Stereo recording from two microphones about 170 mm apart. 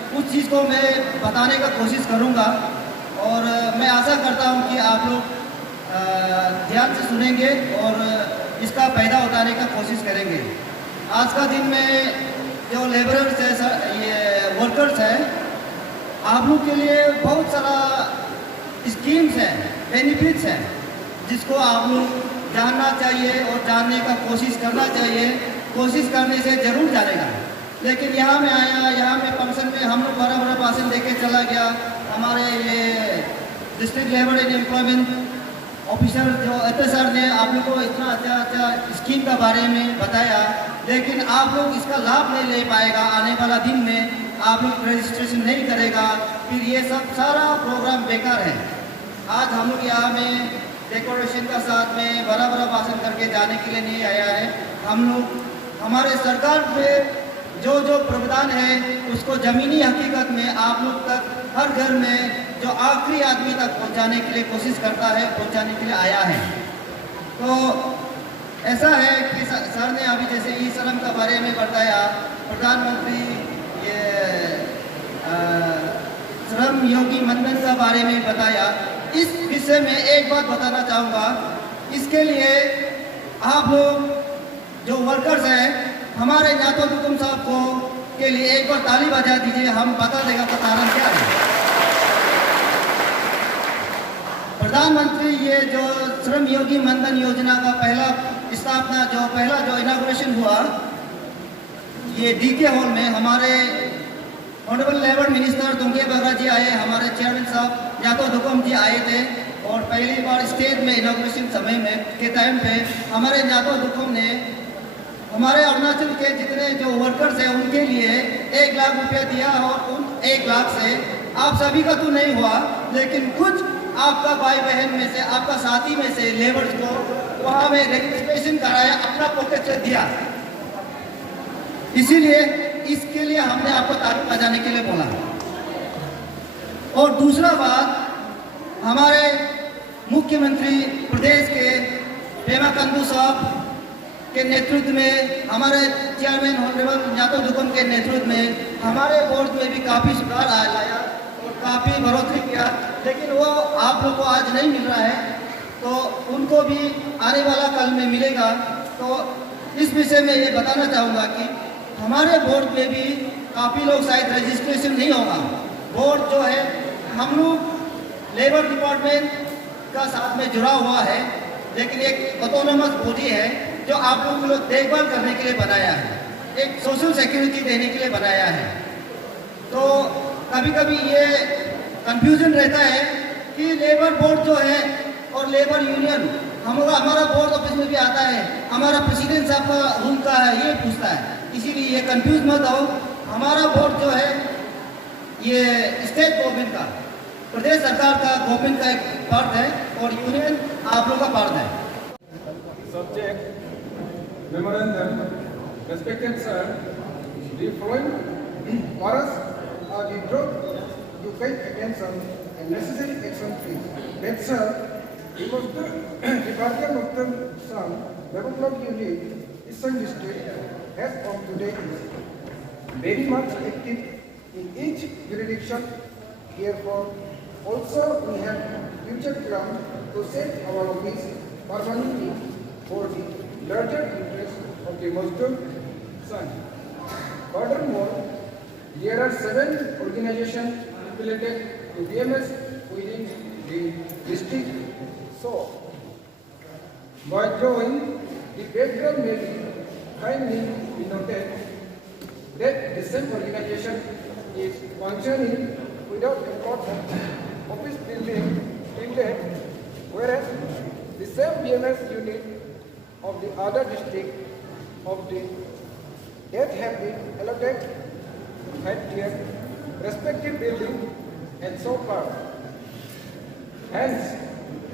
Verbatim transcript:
उस चीज़ को मैं बताने का कोशिश करूँगा और मैं आशा करता हूँ कि आप लोग ध्यान से सुनेंगे और इसका फ़ायदा उठाने का कोशिश करेंगे। आज का दिन में जो लेबरर्स है, ये वर्कर्स हैं, आप लोग के लिए बहुत सारा स्कीम्स हैं, बेनिफिट्स हैं, जिसको आप लोग जानना चाहिए और जानने का कोशिश करना चाहिए। कोशिश करने से ज़रूर जानेगा। लेकिन यहाँ में आया, यहाँ में फंक्शन में हम लोग बड़ा बड़ा भाषण देके चला गया। हमारे ये district labour and employment officer जो एच सर ने आप लोग को इतना अच्छा अच्छा स्कीम के बारे में बताया, लेकिन आप लोग इसका लाभ नहीं ले पाएगा। आने वाला दिन में आप लोग रजिस्ट्रेशन नहीं करेगा, फिर ये सब सारा प्रोग्राम बेकार है। आज हम लोग यहाँ में डेकोरेशन का साथ में बड़ा बड़ा भाषण करके जाने के लिए नहीं आया है। हम लोग हमारे सरकार पे जो जो प्रावधान है उसको ज़मीनी हकीकत में आप लोग तक हर घर में जो आखिरी आदमी तक पहुंचाने के लिए कोशिश करता है, पहुंचाने के लिए आया है। तो ऐसा है कि सर ने अभी जैसे ई श्रम के बारे में बताया, प्रधानमंत्री ये श्रम योगी मनधन के बारे में बताया। इस विषय में एक बात बताना चाहूँगा, इसके लिए आप लोग जो वर्कर्स हैं हमारे नातो हुकुम साहब को के लिए एक बार ताली बजा दीजिए। हम बता देगा का कारण क्या है। प्रधानमंत्री ये जो श्रम योगी मनधन योजना का पहला स्थापना जो पहला जो इनाग्रेशन हुआ ये डी के हॉल में, हमारे ऑनरेबल लेबर मिनिस्टर दुंगे बगरा जी आए, हमारे चेयरमैन साहब नातो हुकुम जी आए थे और पहली बार स्टेज में इनाग्रेशन समय में के टाइम पे हमारे नातो हुकुम ने हमारे अरुणाचल के जितने जो वर्कर्स हैं उनके लिए एक लाख रुपया दिया और उन एक लाख से आप सभी का तो नहीं हुआ, लेकिन कुछ आपका भाई बहन में से, आपका साथी में से लेबर्स को वहाँ में रजिस्ट्रेशन कराया, अपना पॉकेट से दिया। इसीलिए इसके लिए हमने आपको तारीफ बजाने के लिए बोला। और दूसरा बात, हमारे मुख्यमंत्री प्रदेश के पेमा खांडू साहब के नेतृत्व में, हमारे चेयरमैन ऑनरेबल नातो हुकुम के नेतृत्व में हमारे बोर्ड में भी काफ़ी सुधार लाया और काफ़ी बढ़ोतरी किया, लेकिन वो आप लोग को आज नहीं मिल रहा है, तो उनको भी आने वाला कल में मिलेगा। तो इस विषय में ये बताना चाहूँगा कि हमारे बोर्ड में भी काफ़ी लोग शायद रजिस्ट्रेशन नहीं होगा। बोर्ड जो है हम लोग लेबर डिपार्टमेंट का साथ में जुड़ा हुआ है, लेकिन एक ऑटोनोमस बॉडी है जो आप लोगों को देखभाल करने के लिए बनाया है, एक सोशल सिक्योरिटी देने के लिए बनाया है। तो कभी कभी ये कंफ्यूजन रहता है कि लेबर बोर्ड जो है और लेबर यूनियन, हमारा हमारा बोर्ड ऑफिस में भी आता है, हमारा प्रेसिडेंट साहब का रूम का है, ये पूछता है। इसीलिए ये कंफ्यूज मत हो। हमारा बोर्ड जो है ये स्टेट गवर्नमेंट का, प्रदेश सरकार का, गवर्नमेंट का एक पार्ट है और यूनियन आप लोग का पार्ट है। Subject memorandum. Respected sir, the following orders are withdrawn to take attention and necessary action please. That sir, the Department of the Sun Development Unit, Eastern District, as of today is very much active in each jurisdiction. Therefore, also we have future plan to set our office permanently for the larger interest of the Muslim Sun. Furthermore, there are seven organizations affiliated to B M S within the district. So, by drawing the background may be kindly be noted that the same organization is functioning without effort of office building till date, whereas the same B M S unit of the other district of the that have been allotted at their respective building and so far. Hence,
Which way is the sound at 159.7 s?
25° left (ahead or behind).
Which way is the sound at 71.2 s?
25° left (ahead or behind).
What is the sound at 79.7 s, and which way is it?
Speech, 25° left (ahead or behind).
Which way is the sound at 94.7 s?
25° left (ahead or behind).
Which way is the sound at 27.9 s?
25° left (ahead or behind).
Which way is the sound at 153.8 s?
20° left (ahead or behind).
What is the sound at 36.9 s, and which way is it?
Speech, 25° left (ahead or behind).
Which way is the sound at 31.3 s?
25° left (ahead or behind).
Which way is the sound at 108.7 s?
25° left (ahead or behind).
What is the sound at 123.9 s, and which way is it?
A man's voice, 25° left (ahead or behind).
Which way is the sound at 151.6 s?
25° left (ahead or behind).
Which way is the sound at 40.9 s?
25° left (ahead or behind).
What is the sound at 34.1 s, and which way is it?
Speech, 25° left (ahead or behind).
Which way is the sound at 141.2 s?
25° left (ahead or behind).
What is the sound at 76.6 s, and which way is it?
A man's voice, 25° left (ahead or behind).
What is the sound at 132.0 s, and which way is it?
A man's voice, 25° left (ahead or behind).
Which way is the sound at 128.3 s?
30° left (ahead or behind).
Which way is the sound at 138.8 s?
25° left (ahead or behind).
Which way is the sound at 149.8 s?
25° left (ahead or behind).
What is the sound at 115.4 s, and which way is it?
A man's voice, 25° left (ahead or behind).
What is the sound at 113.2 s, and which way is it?
Speech, 25° left (ahead or behind).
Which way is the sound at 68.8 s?
25° left (ahead or behind).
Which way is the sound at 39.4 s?
25° left (ahead or behind).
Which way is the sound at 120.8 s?
25° left (ahead or behind).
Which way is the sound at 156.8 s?
25° left (ahead or behind).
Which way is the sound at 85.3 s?
25° left (ahead or behind).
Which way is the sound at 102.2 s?
25° left (ahead or behind).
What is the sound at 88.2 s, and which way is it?
Speech, 25° left (ahead or behind).